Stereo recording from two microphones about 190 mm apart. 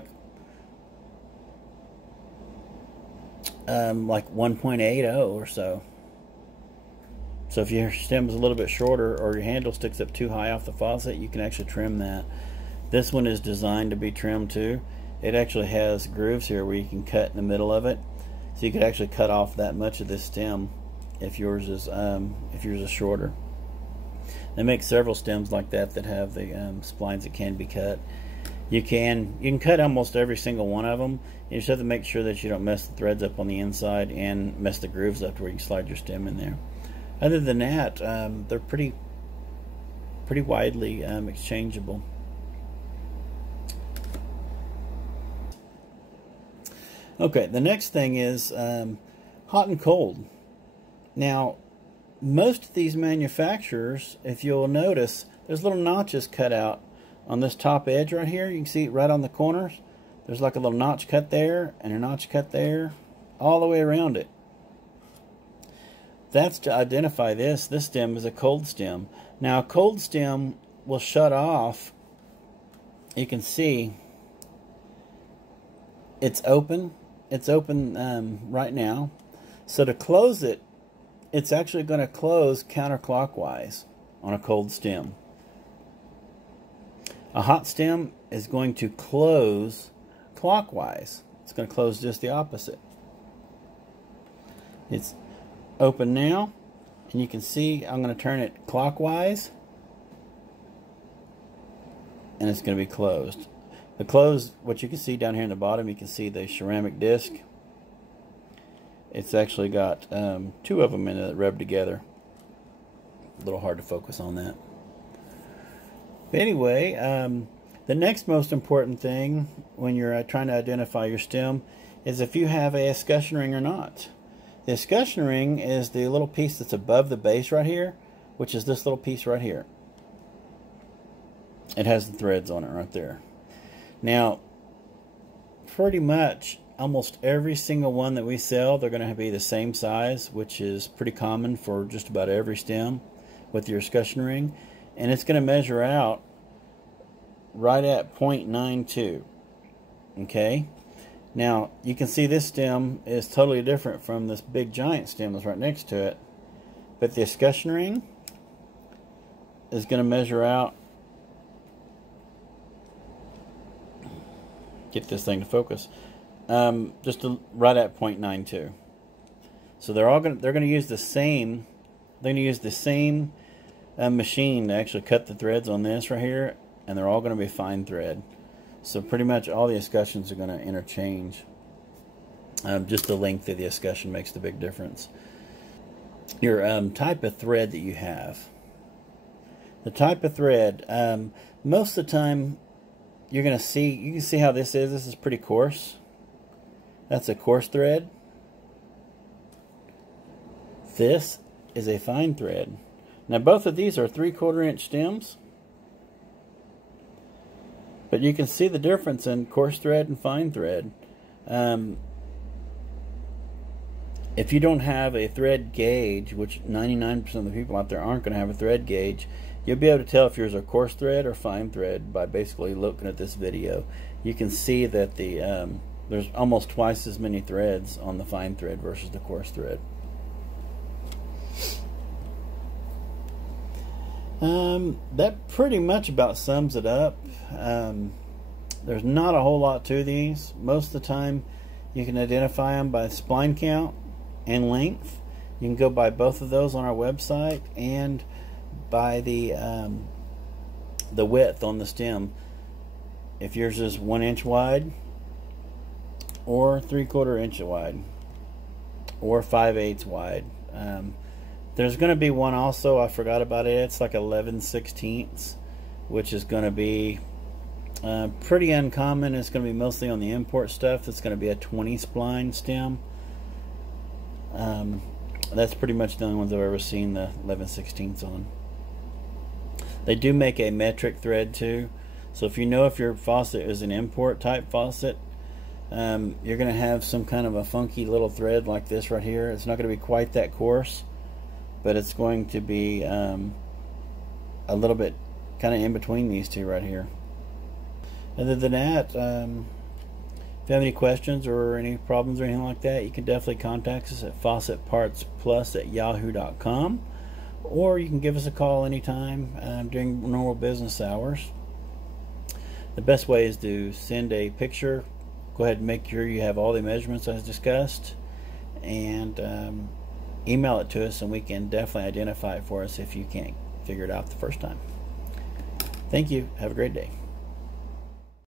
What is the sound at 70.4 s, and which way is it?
Speech, 10° right (ahead or behind).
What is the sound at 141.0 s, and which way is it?
Speech, 10° right (ahead or behind).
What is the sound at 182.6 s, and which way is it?
Speech, 10° right (ahead or behind).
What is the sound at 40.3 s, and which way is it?
Speech, 5° right (ahead or behind).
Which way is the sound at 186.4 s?
20° right (ahead or behind).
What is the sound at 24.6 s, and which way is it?
Speech, 15° right (ahead or behind).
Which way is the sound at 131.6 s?
10° right (ahead or behind).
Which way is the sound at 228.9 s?
55° right (ahead or behind).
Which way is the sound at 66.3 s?
20° right (ahead or behind).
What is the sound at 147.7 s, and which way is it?
Speech, 10° right (ahead or behind).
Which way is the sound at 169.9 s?
10° right (ahead or behind).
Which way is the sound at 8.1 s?
10° right (ahead or behind).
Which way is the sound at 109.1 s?
10° right (ahead or behind).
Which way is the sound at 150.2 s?
10° right (ahead or behind).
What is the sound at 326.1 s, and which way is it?
Speech, 10° right (ahead or behind).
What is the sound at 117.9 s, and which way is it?
Speech, 15° right (ahead or behind).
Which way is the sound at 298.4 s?
20° right (ahead or behind).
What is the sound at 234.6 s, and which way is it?
Speech, 20° right (ahead or behind).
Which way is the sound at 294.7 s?
15° right (ahead or behind).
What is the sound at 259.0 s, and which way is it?
Speech, 15° right (ahead or behind).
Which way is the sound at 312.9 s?
10° right (ahead or behind).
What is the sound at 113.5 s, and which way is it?
Speech, 15° right (ahead or behind).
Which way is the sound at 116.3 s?
15° right (ahead or behind).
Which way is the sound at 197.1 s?
15° right (ahead or behind).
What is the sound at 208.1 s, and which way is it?
Speech, 10° right (ahead or behind).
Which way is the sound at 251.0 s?
20° right (ahead or behind).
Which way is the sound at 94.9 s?
20° right (ahead or behind).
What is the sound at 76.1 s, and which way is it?
Speech, 20° right (ahead or behind).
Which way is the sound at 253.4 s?
15° right (ahead or behind).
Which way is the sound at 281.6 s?
10° right (ahead or behind).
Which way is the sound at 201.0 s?
25° right (ahead or behind).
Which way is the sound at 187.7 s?
15° right (ahead or behind).